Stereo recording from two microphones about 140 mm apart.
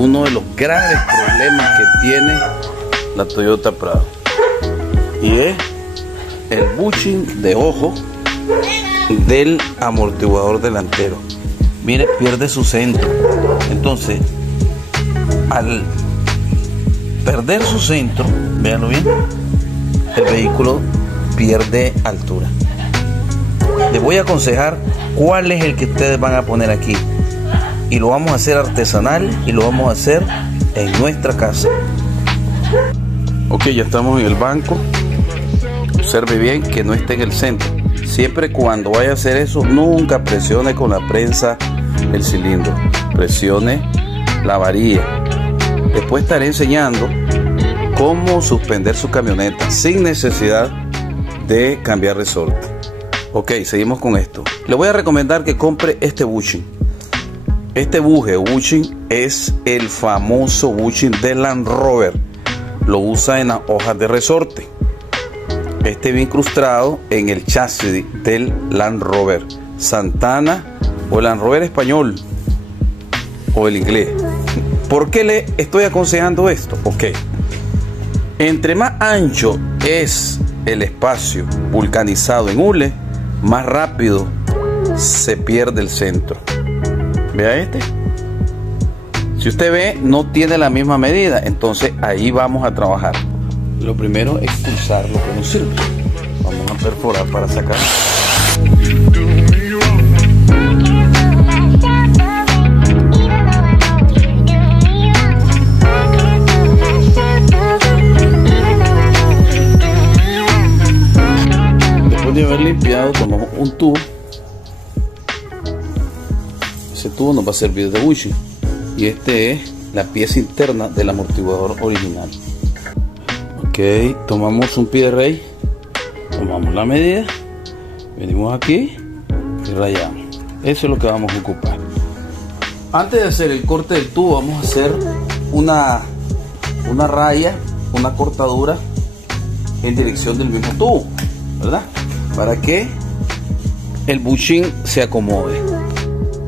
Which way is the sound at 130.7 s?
55° left (ahead or behind).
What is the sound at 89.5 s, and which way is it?
Speech, 5° left (ahead or behind).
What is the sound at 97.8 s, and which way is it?
Music, centre (ahead or behind).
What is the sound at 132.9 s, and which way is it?
Speech, 35° left (ahead or behind).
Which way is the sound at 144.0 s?
10° left (ahead or behind).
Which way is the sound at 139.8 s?
25° left (ahead or behind).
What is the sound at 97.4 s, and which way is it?
Speech, 30° left (ahead or behind).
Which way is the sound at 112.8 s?
25° left (ahead or behind).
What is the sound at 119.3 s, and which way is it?
Speech, 25° left (ahead or behind).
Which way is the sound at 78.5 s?
Centre (ahead or behind).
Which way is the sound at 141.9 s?
Centre (ahead or behind).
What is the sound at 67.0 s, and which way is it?
Speech, 15° left (ahead or behind).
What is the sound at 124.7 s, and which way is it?
Speech, 35° left (ahead or behind).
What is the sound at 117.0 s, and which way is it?
Speech, 30° left (ahead or behind).